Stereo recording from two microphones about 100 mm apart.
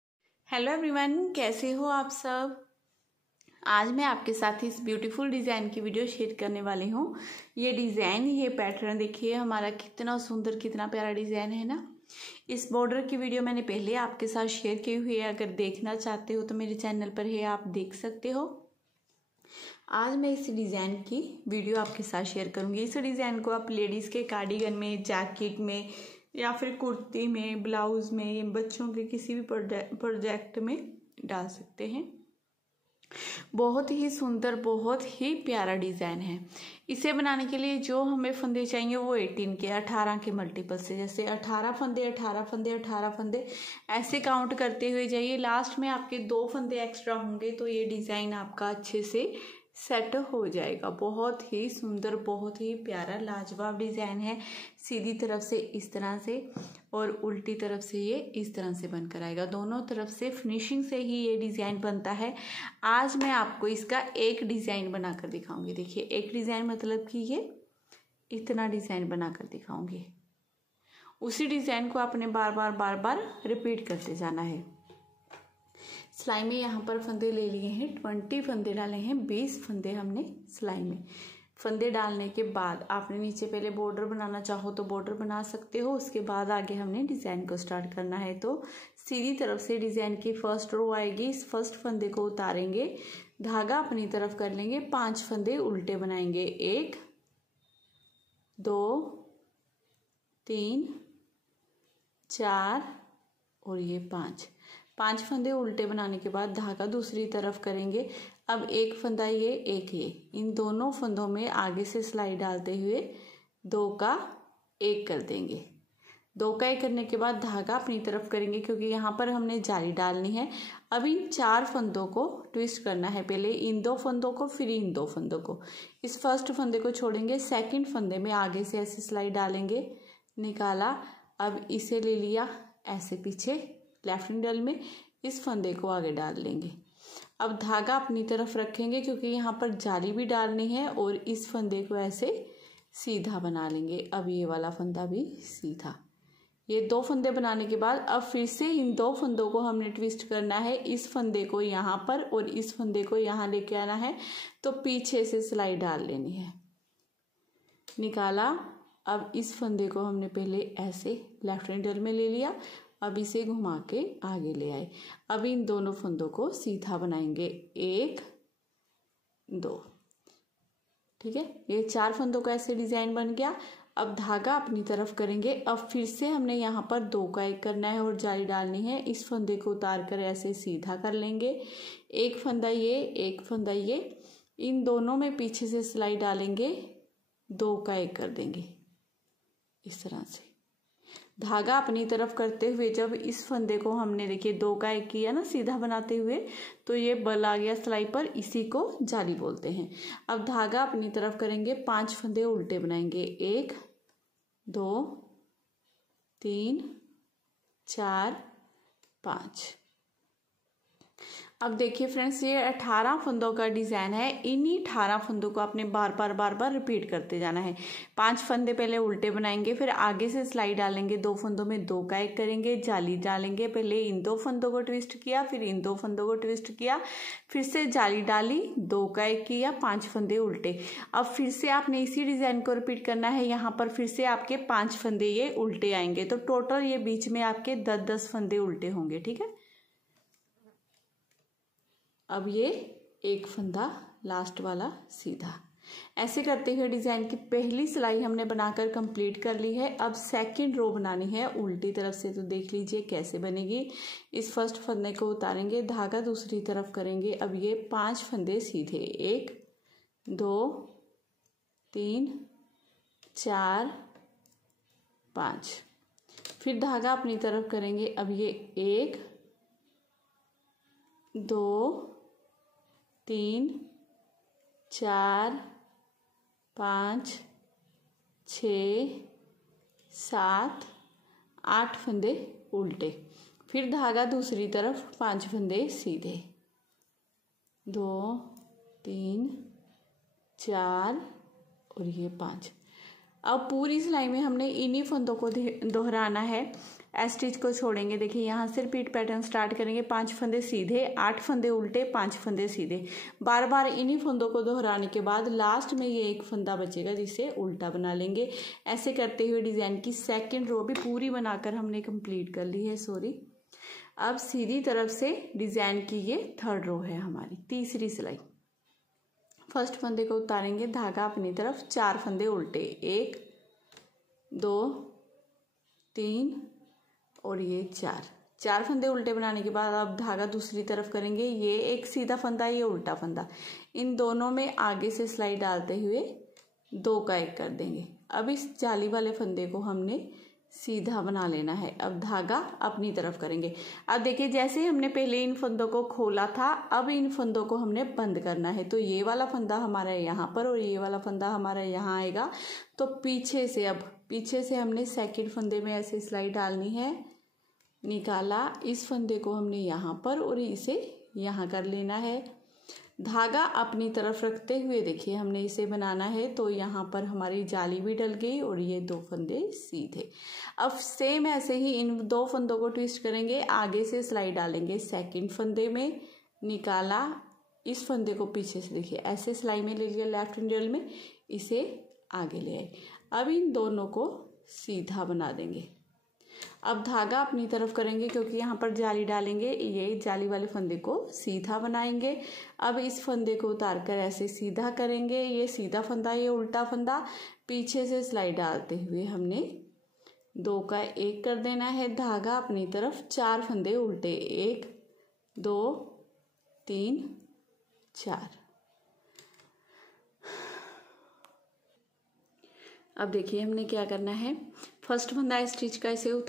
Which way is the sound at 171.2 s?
40° left (ahead or behind).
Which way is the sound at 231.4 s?
20° left (ahead or behind).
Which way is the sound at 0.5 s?
5° right (ahead or behind).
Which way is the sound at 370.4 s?
40° left (ahead or behind).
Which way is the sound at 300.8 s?
20° left (ahead or behind).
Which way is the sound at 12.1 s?
5° left (ahead or behind).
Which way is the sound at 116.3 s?
30° left (ahead or behind).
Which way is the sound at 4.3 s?
15° right (ahead or behind).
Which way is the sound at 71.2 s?
Centre (ahead or behind).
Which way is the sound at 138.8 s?
45° left (ahead or behind).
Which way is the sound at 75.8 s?
40° left (ahead or behind).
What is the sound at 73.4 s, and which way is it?
A woman's voice, 15° left (ahead or behind).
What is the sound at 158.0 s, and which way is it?
A woman's voice, 45° left (ahead or behind).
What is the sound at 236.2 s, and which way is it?
A woman's voice, 25° left (ahead or behind).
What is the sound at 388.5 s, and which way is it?
A woman's voice, 25° left (ahead or behind).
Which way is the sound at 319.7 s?
35° left (ahead or behind).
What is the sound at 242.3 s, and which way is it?
A woman's voice, 45° left (ahead or behind).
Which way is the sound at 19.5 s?
45° left (ahead or behind).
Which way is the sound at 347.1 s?
40° left (ahead or behind).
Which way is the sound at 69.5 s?
15° left (ahead or behind).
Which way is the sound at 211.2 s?
40° left (ahead or behind).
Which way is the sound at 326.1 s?
35° left (ahead or behind).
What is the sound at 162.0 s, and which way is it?
A woman's voice, 45° left (ahead or behind).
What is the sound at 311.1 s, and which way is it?
Speech, 10° left (ahead or behind).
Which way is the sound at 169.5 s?
60° left (ahead or behind).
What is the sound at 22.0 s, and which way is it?
A woman's voice, 10° left (ahead or behind).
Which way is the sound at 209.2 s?
45° left (ahead or behind).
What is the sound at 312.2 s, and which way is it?
A woman's voice, 20° left (ahead or behind).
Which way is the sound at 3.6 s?
Centre (ahead or behind).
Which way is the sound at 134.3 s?
45° left (ahead or behind).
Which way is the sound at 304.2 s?
60° left (ahead or behind).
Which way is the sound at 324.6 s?
45° left (ahead or behind).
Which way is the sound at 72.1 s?
25° right (ahead or behind).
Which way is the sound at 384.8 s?
50° left (ahead or behind).